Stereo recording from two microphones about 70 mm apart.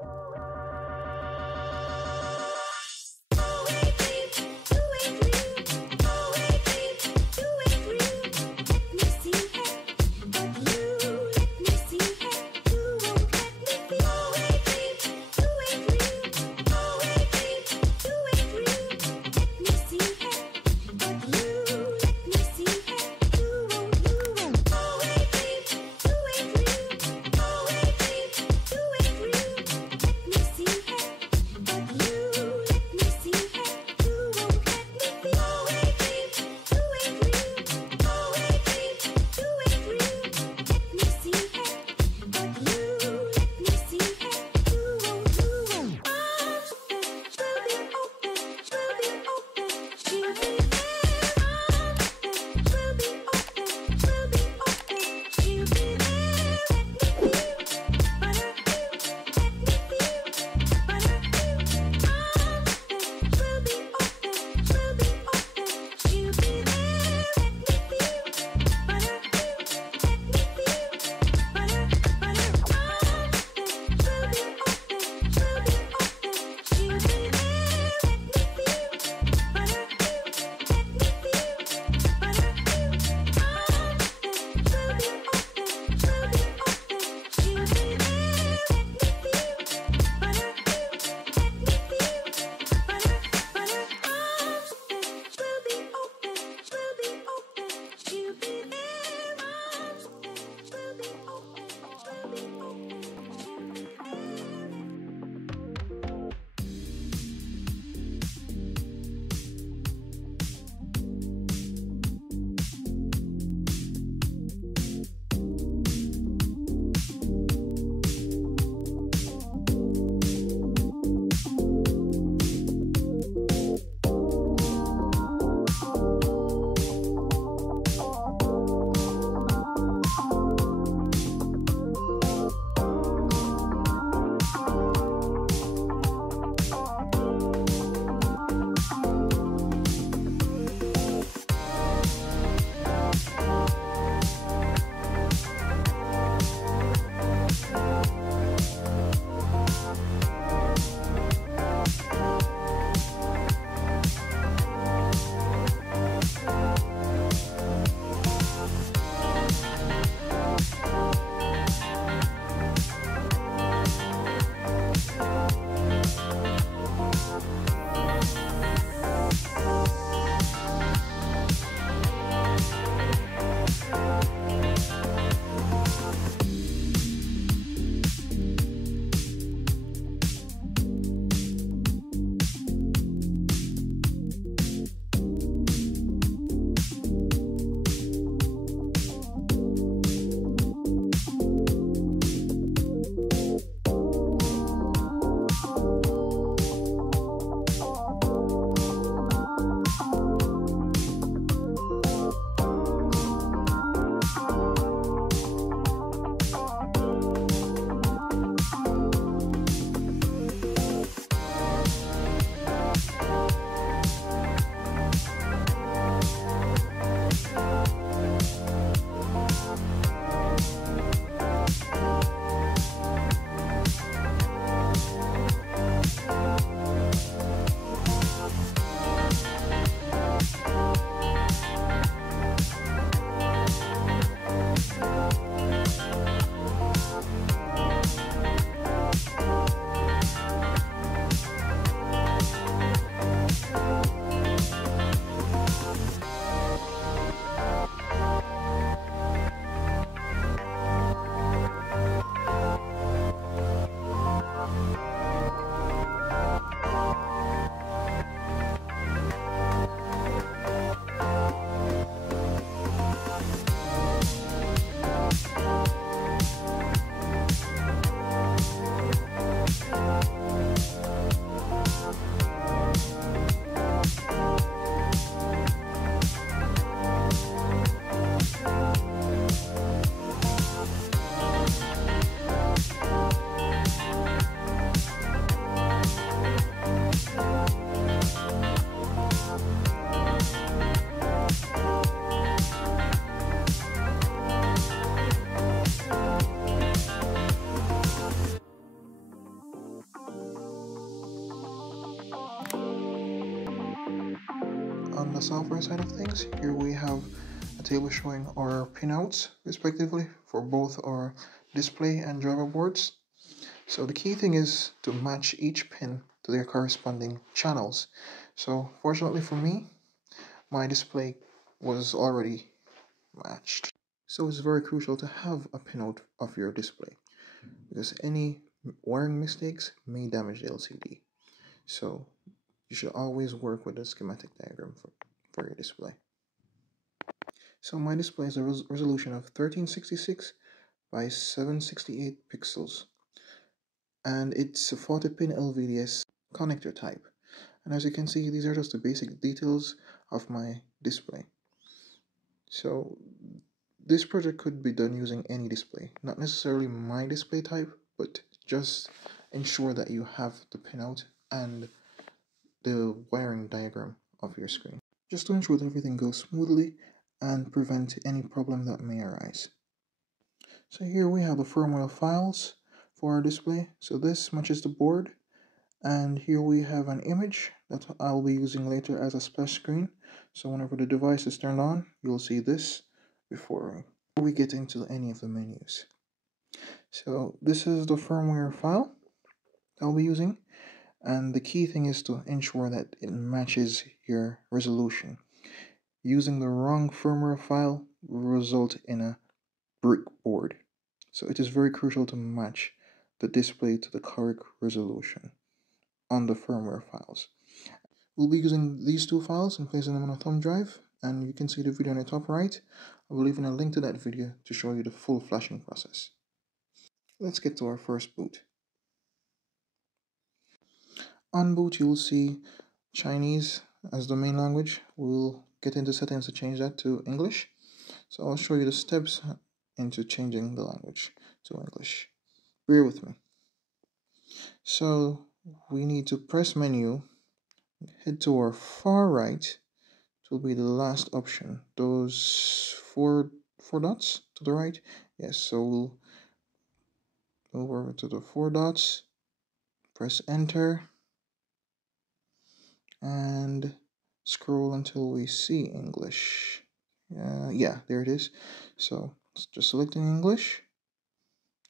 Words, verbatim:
On the software side of things, here we have a table showing our pinouts respectively for both our display and driver boards. So the key thing is to match each pin to their corresponding channels. So fortunately for me, my display was already matched. So it's very crucial to have a pinout of your display because any wiring mistakes may damage the L C D. So you should always work with a schematic diagram for, for your display. So my display has a res resolution of thirteen sixty-six by seven sixty-eight pixels. And it's a forty pin L V D S connector type. And as you can see, these are just the basic details of my display. So this project could be done using any display. Not necessarily my display type, but just ensure that you have the pinout and the wiring diagram of your screen, just to ensure that everything goes smoothly and prevent any problem that may arise. So here we have the firmware files for our display. So this matches the board, and here we have an image that I'll be using later as a splash screen. So whenever the device is turned on, you'll see this before we get into any of the menus. So this is the firmware file I'll be using. And the key thing is to ensure that it matches your resolution. Using the wrong firmware file will result in a brick board. So it is very crucial to match the display to the correct resolution on the firmware files. We'll be using these two files and placing them on a thumb drive. And you can see the video on the top right. I will leave in a link to that video to show you the full flashing process. Let's get to our first boot. On boot, you will see Chinese as the main language. We'll get into settings to change that to English. So I'll show you the steps into changing the language to English. Bear with me. So we need to press menu, head to our far right. It will be the last option. Those four four dots to the right. Yes, so we'll move over to the four dots, press enter, and scroll until we see English. Uh, yeah, there it is. So just selecting English,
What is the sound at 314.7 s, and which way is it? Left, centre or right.
Speech, left.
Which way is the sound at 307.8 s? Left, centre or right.
Right.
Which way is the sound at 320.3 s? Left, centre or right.
Right.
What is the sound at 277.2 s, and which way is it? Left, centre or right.
Music, centre.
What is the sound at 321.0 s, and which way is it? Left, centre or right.
Speech, right.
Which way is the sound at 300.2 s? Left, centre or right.
Centre.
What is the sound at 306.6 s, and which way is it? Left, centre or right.
Speech, centre.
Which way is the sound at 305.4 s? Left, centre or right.
Left.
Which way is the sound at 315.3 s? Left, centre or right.
Right.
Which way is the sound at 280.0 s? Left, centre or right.
Centre.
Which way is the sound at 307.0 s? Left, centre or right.
Centre.